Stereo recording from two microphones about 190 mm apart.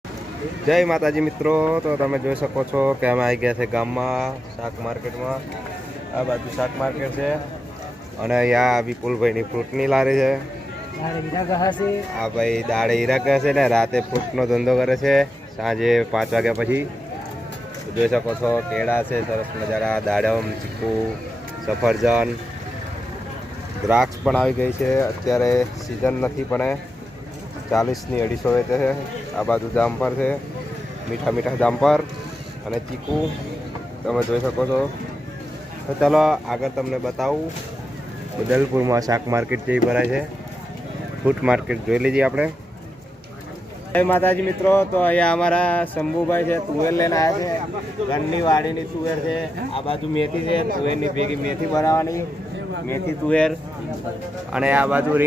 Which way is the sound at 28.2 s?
10° left (ahead or behind).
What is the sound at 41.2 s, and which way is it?
Speech, 5° right (ahead or behind).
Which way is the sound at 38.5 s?
15° right (ahead or behind).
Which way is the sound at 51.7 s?
20° left (ahead or behind).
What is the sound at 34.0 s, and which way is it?
Speech, 5° left (ahead or behind).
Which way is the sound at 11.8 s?
5° left (ahead or behind).